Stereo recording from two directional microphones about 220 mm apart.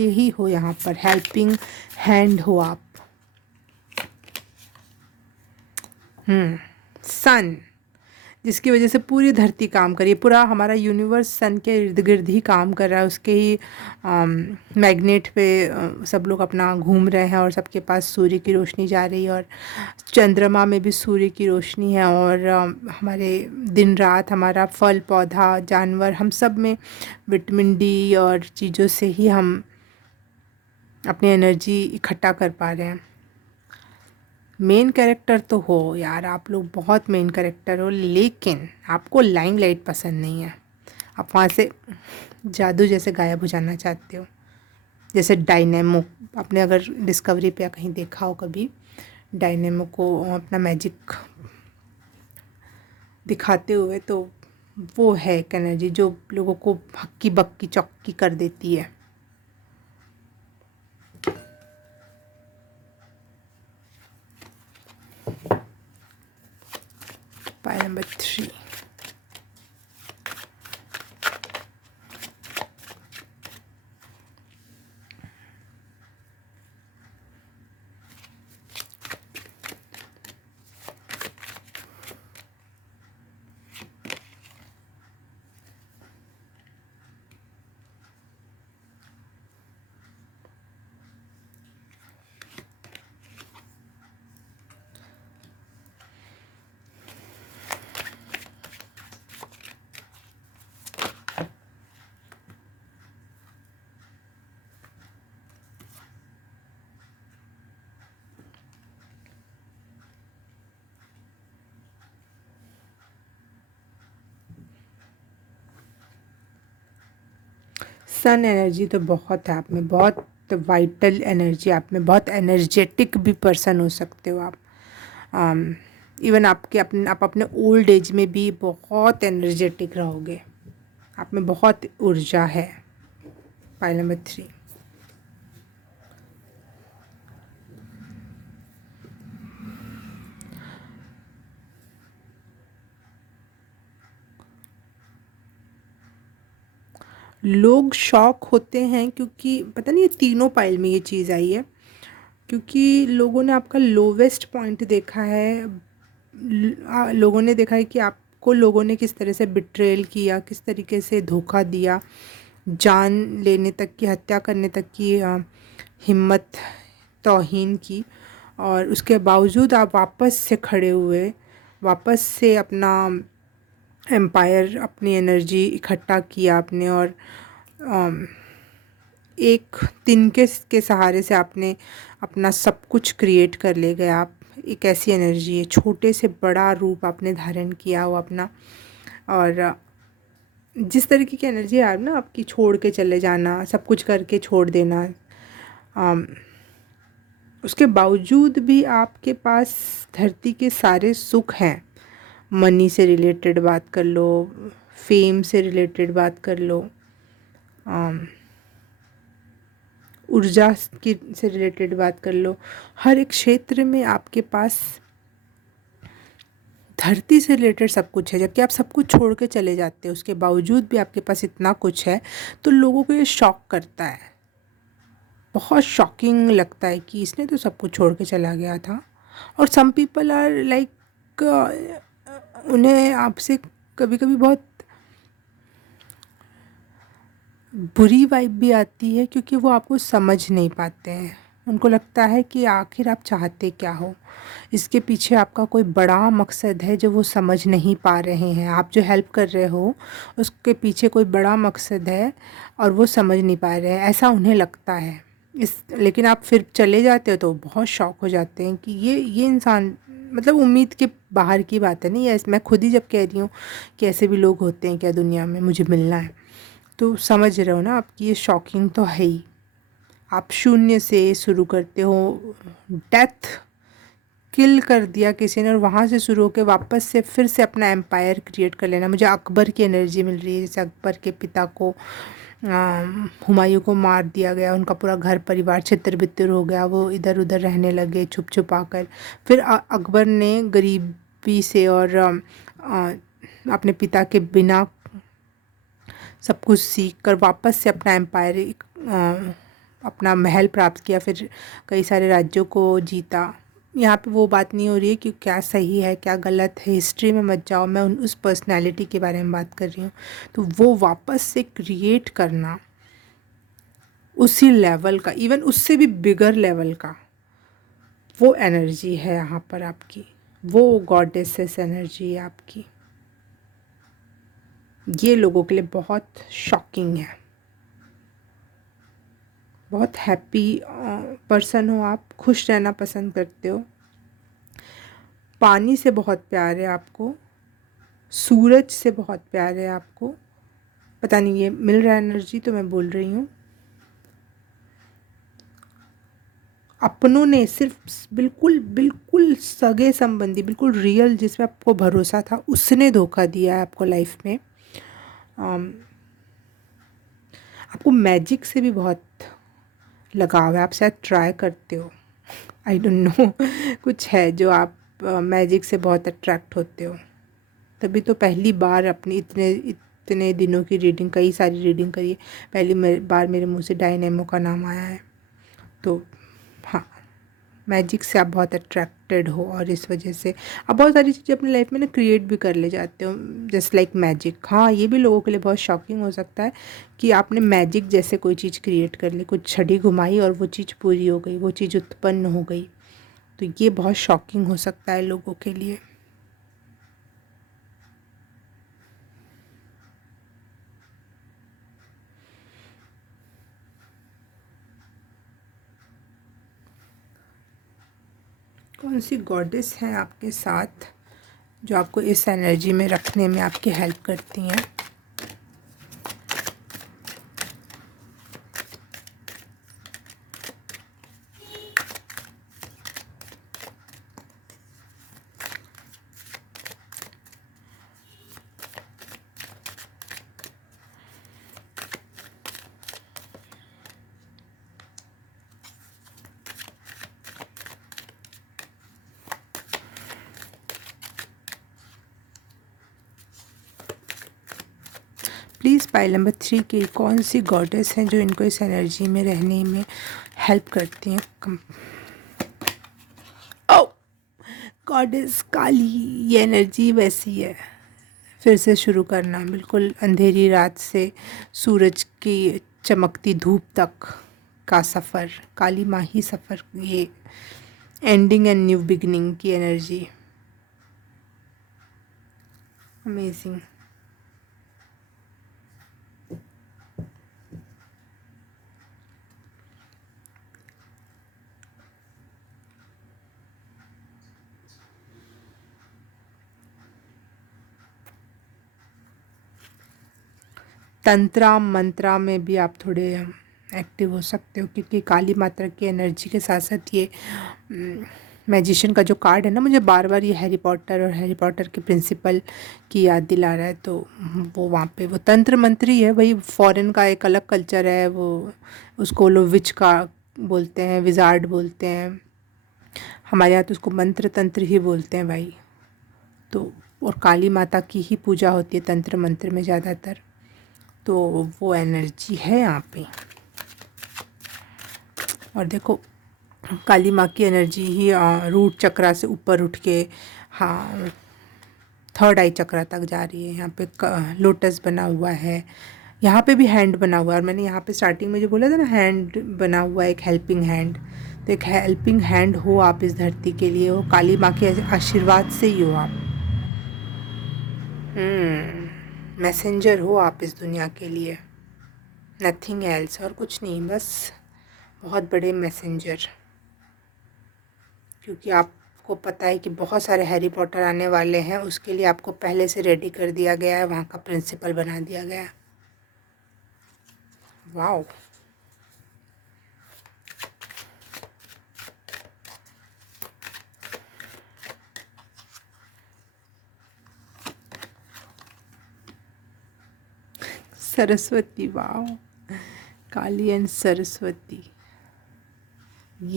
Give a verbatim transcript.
ही हो यहाँ पर, हेल्पिंग हैंड हो आप। हम्म सन, जिसकी वजह से पूरी धरती काम करिए, पूरा हमारा यूनिवर्स सन के इर्द गिर्द ही काम कर रहा है, उसके ही मैग्नेट पे आ, सब लोग अपना घूम रहे हैं और सबके पास सूर्य की रोशनी जा रही है और चंद्रमा में भी सूर्य की रोशनी है और आ, हमारे दिन रात, हमारा फल पौधा, जानवर, हम सब में विटामिन डी और चीज़ों से ही हम अपनी एनर्जी इकट्ठा कर पा रहे हैं। मेन कैरेक्टर तो हो यार, आप लोग बहुत मेन कैरेक्टर हो, लेकिन आपको लाइमलाइट पसंद नहीं है। आप वहाँ से जादू जैसे गायब हो जाना चाहते हो, जैसे डायनेमो। आपने अगर डिस्कवरी पे कहीं देखा हो कभी, डायनेमो को अपना मैजिक दिखाते हुए, तो वो है एक एनर्जी जो लोगों को हक्की बक्की चौक्की कर देती है। Pile number three, sun energy तो बहुत है आप में, बहुत वाइटल एनर्जी आप में, बहुत एनर्जेटिक भी पर्सन हो सकते हो आप। इवन um, आपके अपने आप अपने ओल्ड एज में भी बहुत एनर्जेटिक रहोगे, आप में बहुत ऊर्जा है। पाइल नंबर थ्री, लोग शॉक होते हैं क्योंकि पता नहीं ये तीनों पाइल में ये चीज़ आई है, क्योंकि लोगों ने आपका लोवेस्ट पॉइंट देखा है, लोगों ने देखा है कि आपको लोगों ने किस तरह से बिट्रेल किया, किस तरीके से धोखा दिया, जान लेने तक की, हत्या करने तक की हिम्मत, तौहीन की, और उसके बावजूद आप वापस से खड़े हुए, वापस से अपना एम्पायर, अपनी एनर्जी इकट्ठा किया आपने, और एक तिनके के सहारे से आपने अपना सब कुछ क्रिएट कर ले गए। आप एक ऐसी एनर्जी है, छोटे से बड़ा रूप आपने धारण किया हो अपना, और जिस तरीके की एनर्जी है ना आपकी, छोड़ के चले जाना, सब कुछ करके छोड़ देना, आ, उसके बावजूद भी आपके पास धरती के सारे सुख हैं। मनी से रिलेटेड बात कर लो, फेम से रिलेटेड बात कर लो, ऊर्जा की से रिलेटेड बात कर लो, हर एक क्षेत्र में आपके पास धरती से रिलेटेड सब कुछ है। जबकि आप सब कुछ छोड़ के चले जाते हो, उसके बावजूद भी आपके पास इतना कुछ है, तो लोगों को ये शॉक करता है, बहुत शॉकिंग लगता है कि इसने तो सब कुछ छोड़ के चला गया था। और सम पीपल आर लाइक, उन्हें आपसे कभी कभी बहुत बुरी वाइब भी आती है, क्योंकि वो आपको समझ नहीं पाते हैं। उनको लगता है कि आखिर आप चाहते क्या हो, इसके पीछे आपका कोई बड़ा मकसद है जो वो समझ नहीं पा रहे हैं। आप जो हेल्प कर रहे हो उसके पीछे कोई बड़ा मकसद है और वो समझ नहीं पा रहे हैं, ऐसा उन्हें लगता है। इस लेकिन आप फिर चले जाते हो तो बहुत शॉक हो जाते हैं कि ये ये इंसान, मतलब उम्मीद के बाहर की बात है नहीं है। मैं खुद ही जब कह रही हूँ कि ऐसे भी लोग होते हैं क्या दुनिया में, मुझे मिलना है, तो समझ रहे हो ना आपकी ये शॉकिंग तो है ही। आप शून्य से शुरू करते हो, डेथ किल कर दिया किसी ने, और वहाँ से शुरू होकर वापस से फिर से अपना एम्पायर क्रिएट कर लेना। मुझे अकबर की एनर्जी मिल रही है, जैसे अकबर के पिता को हुमायूं को मार दिया गया, उनका पूरा घर परिवार छितर बितर हो गया, वो इधर उधर रहने लगे छुप छुपा कर। फिर अकबर ने गरीबी से और अपने पिता के बिना सब कुछ सीख कर वापस से अपना एम्पायर, अपना महल प्राप्त किया, फिर कई सारे राज्यों को जीता। यहाँ पे वो बात नहीं हो रही है कि क्या सही है क्या गलत है, हिस्ट्री में मत जाओ, मैं उस पर्सनैलिटी के बारे में बात कर रही हूँ। तो वो वापस से क्रिएट करना उसी लेवल का, इवन उससे भी बिगर लेवल का, वो एनर्जी है यहाँ पर आपकी, वो गॉडेसेस एनर्जी है आपकी। ये लोगों के लिए बहुत शॉकिंग है। बहुत हैप्पी पर्सन हो आप, खुश रहना पसंद करते हो, पानी से बहुत प्यार है आपको, सूरज से बहुत प्यार है आपको। पता नहीं ये मिल रहा है एनर्जी तो मैं बोल रही हूँ। अपनों ने, सिर्फ बिल्कुल बिल्कुल सगे संबंधी, बिल्कुल रियल, जिसमें आपको भरोसा था, उसने धोखा दिया है आपको लाइफ में। आम, आपको मैजिक से भी बहुत लगाव है, आप शायद ट्राई करते हो, आई डोंट नो, कुछ है जो आप मैजिक uh, से बहुत अट्रैक्ट होते हो। तभी तो पहली बार अपनी इतने इतने दिनों की रीडिंग, कई सारी रीडिंग करी, पहली बार मेरे मुंह से डायनेमो का नाम आया है। तो हाँ, मैजिक से आप बहुत अट्रैक्टेड हो और इस वजह से आप बहुत सारी चीज़ें अपनी लाइफ में ना क्रिएट भी कर ले जाते हो, जस्ट लाइक मैजिक। हाँ, ये भी लोगों के लिए बहुत शॉकिंग हो सकता है कि आपने मैजिक जैसे कोई चीज़ क्रिएट कर ली, कुछ छड़ी घुमाई और वो चीज़ पूरी हो गई, वो चीज़ उत्पन्न हो गई। तो ये बहुत शॉकिंग हो सकता है लोगों के लिए। कौन सी गॉडेस हैं आपके साथ जो आपको इस एनर्जी में रखने में आपकी हेल्प करती हैं? प्लीज़ पाइल नंबर थ्री की कौन सी गॉडेस हैं जो इनको इस एनर्जी में रहने में हेल्प करती हैं? ओ गॉडेस काली, ये एनर्जी वैसी है। फिर से शुरू करना, बिल्कुल अंधेरी रात से सूरज की चमकती धूप तक का सफ़र, काली माही सफ़र, ये एंडिंग एंड न्यू बिगिनिंग की एनर्जी। अमेजिंग। तंत्रा मंत्रा में भी आप थोड़े एक्टिव हो सकते हो, क्योंकि काली माता की एनर्जी के साथ साथ ये मैजिशियन का जो कार्ड है ना, मुझे बार बार ये हैरी पॉटर और हैरी पॉटर के प्रिंसिपल की याद दिला रहा है। तो वो वहाँ पे वो तंत्र मंत्री है, वही फॉरेन का एक अलग कल्चर है, वो उसको लोग विच का बोलते हैं, विजार्ड बोलते हैं, हमारे यहाँ तो उसको मंत्र तंत्र ही बोलते हैं भाई। तो और काली माता की ही पूजा होती है तंत्र मंत्र में ज़्यादातर, तो वो एनर्जी है यहाँ पे। और देखो काली माँ की एनर्जी ही रूट चक्रा से ऊपर उठ के हाँ थर्ड आई चक्रा तक जा रही है। यहाँ पे लोटस बना हुआ है, यहाँ पे भी हैंड बना हुआ है। और मैंने यहाँ पे स्टार्टिंग में जो बोला था ना, हैंड बना हुआ है, एक हेल्पिंग हैंड, तो एक हेल्पिंग हैंड हो आप इस धरती के लिए, हो काली माँ के आशीर्वाद से ही हो आप, मैसेंजर हो आप इस दुनिया के लिए, नथिंग एल्स, और कुछ नहीं, बस बहुत बड़े मैसेंजर। क्योंकि आपको पता है कि बहुत सारे हैरी पॉटर आने वाले हैं, उसके लिए आपको पहले से रेडी कर दिया गया है, वहाँ का प्रिंसिपल बना दिया गया है। Wow, Saraswati, wow, Kali and Saraswati.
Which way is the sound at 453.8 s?
50° right (ahead or behind).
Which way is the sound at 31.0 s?
55° right (ahead or behind).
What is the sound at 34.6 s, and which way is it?
Speech, 55° right (ahead or behind).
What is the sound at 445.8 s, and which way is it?
Speech, 55° right (ahead or behind).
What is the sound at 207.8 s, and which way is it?
A woman's voice, 40° right (ahead or behind).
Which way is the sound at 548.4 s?
50° right (ahead or behind).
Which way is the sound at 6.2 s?
50° right (ahead or behind).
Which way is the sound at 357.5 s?
40° right (ahead or behind).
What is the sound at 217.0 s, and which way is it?
Speech, 50° right (ahead or behind).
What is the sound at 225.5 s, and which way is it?
Speech, 55° right (ahead or behind).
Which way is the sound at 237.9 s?
55° right (ahead or behind).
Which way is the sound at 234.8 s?
55° right (ahead or behind).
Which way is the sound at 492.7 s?
50° right (ahead or behind).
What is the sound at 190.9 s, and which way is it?
A woman's voice, 45° right (ahead or behind).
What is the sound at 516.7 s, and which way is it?
A woman's voice, 50° right (ahead or behind).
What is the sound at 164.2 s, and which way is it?
A woman's voice, 50° right (ahead or behind).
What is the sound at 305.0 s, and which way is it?
A woman's voice, 55° right (ahead or behind).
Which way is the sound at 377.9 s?
45° right (ahead or behind).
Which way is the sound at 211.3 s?
45° right (ahead or behind).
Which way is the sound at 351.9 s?
45° right (ahead or behind).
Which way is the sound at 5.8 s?
50° right (ahead or behind).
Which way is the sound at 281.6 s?
55° right (ahead or behind).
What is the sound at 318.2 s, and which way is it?
Speech, 40° right (ahead or behind).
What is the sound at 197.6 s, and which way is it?
Speech, 45° right (ahead or behind).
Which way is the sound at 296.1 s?
55° right (ahead or behind).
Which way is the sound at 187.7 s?
45° right (ahead or behind).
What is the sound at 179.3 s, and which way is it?
A woman's voice, 45° right (ahead or behind).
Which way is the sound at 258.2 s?
55° right (ahead or behind).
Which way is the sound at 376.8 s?
45° right (ahead or behind).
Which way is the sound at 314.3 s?
55° right (ahead or behind).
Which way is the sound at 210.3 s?
45° right (ahead or behind).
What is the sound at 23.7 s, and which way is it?
Speech, 50° right (ahead or behind).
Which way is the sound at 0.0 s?
55° right (ahead or behind).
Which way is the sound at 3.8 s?
Centre (ahead or behind).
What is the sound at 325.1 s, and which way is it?
Speech, 45° right (ahead or behind).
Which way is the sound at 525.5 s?
55° right (ahead or behind).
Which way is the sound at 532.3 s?
50° right (ahead or behind).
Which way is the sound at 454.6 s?
50° right (ahead or behind).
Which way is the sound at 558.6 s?
50° right (ahead or behind).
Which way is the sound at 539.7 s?
50° right (ahead or behind).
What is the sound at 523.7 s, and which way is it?
Shuffling cards, 10° right (ahead or behind).